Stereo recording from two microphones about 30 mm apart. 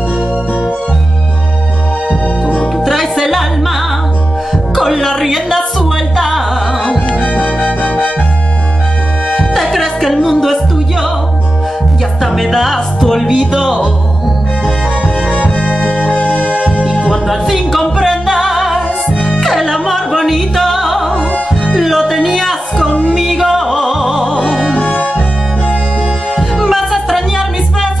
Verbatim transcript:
Como tú traes el alma con la rienda suelta, te crees que el mundo es tuyo y hasta me das tu olvido. Y cuando al fin comprendas que el amor bonito lo tenías conmigo,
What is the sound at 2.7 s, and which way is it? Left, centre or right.
Music, centre.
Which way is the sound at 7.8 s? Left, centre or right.
Left.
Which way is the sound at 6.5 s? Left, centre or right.
Centre.